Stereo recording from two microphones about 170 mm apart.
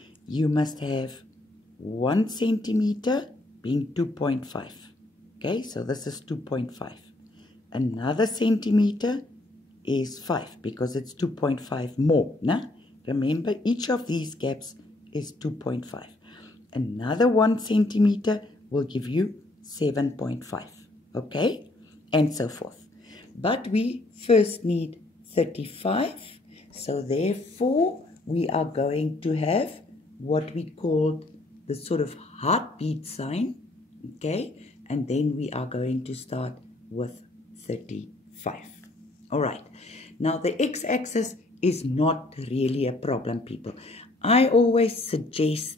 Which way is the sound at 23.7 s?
35° left (ahead or behind).